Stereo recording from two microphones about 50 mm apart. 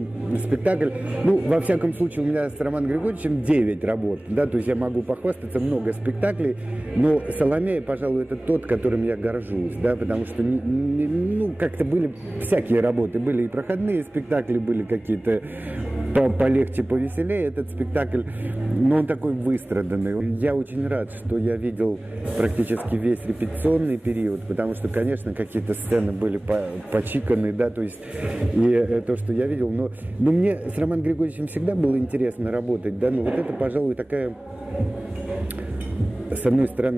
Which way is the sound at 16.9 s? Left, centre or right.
Right.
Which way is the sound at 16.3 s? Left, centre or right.
Right.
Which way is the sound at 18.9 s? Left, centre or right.
Right.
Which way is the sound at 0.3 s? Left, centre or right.
Right.